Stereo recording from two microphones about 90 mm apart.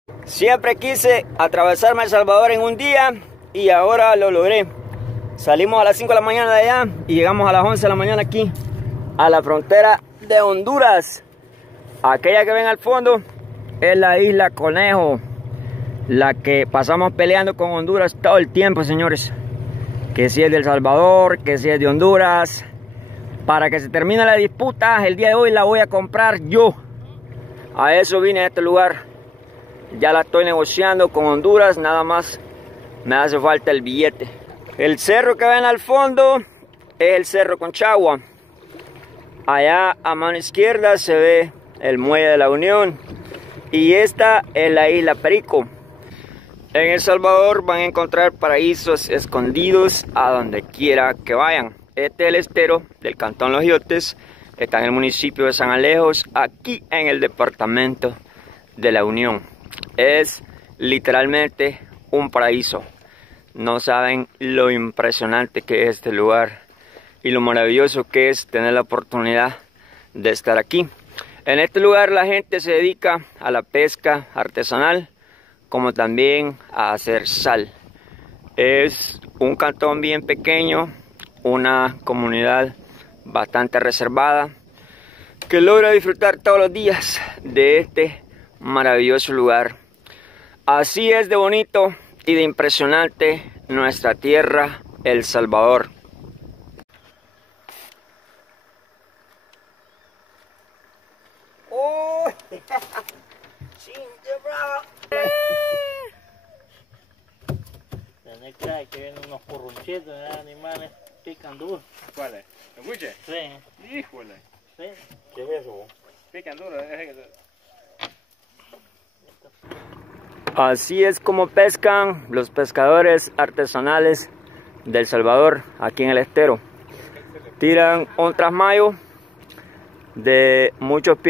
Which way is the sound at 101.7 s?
15° right (ahead or behind).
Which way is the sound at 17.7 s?
20° right (ahead or behind).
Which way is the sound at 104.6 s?
15° left (ahead or behind).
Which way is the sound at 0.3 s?
Centre (ahead or behind).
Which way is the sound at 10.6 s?
30° right (ahead or behind).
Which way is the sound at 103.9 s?
20° left (ahead or behind).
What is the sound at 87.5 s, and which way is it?
Speech, 15° right (ahead or behind).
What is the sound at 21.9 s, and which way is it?
Speech, 25° right (ahead or behind).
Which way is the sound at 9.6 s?
40° right (ahead or behind).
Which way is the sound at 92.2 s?
5° right (ahead or behind).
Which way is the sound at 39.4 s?
10° right (ahead or behind).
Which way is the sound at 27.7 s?
20° right (ahead or behind).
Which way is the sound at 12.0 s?
20° right (ahead or behind).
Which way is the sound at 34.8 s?
Centre (ahead or behind).